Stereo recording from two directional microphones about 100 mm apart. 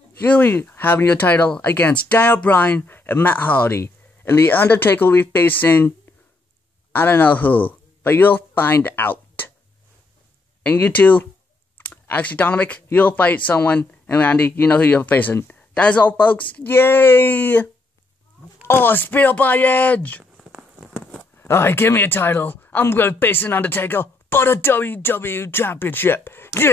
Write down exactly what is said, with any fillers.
You'll be having your title against Daniel Bryan and Matt Hardy. And The Undertaker will be facing, I don't know who, but you'll find out. And you two, actually Dominic, you'll fight someone, and Randy, you know who you're facing. That is all, folks. Yay! Oh, Spear by Edge! Alright, give me a title. I'm gonna face an Undertaker for the W W E Championship. Yeah!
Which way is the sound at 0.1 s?
20° left (ahead or behind).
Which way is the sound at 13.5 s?
15° left (ahead or behind).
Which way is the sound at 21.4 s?
25° left (ahead or behind).